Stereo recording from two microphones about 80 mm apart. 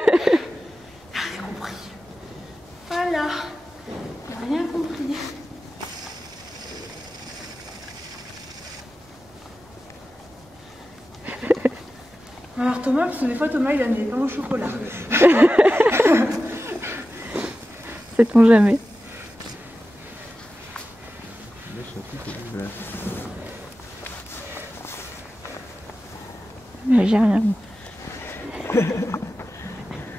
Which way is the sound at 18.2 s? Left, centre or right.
Centre.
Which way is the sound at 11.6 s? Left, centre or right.
Right.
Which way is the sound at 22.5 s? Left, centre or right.
Left.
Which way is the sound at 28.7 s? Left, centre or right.
Left.